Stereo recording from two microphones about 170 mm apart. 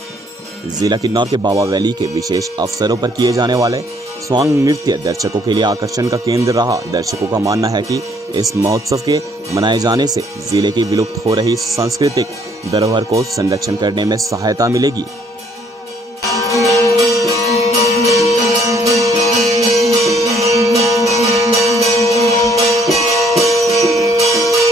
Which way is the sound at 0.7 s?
25° right (ahead or behind).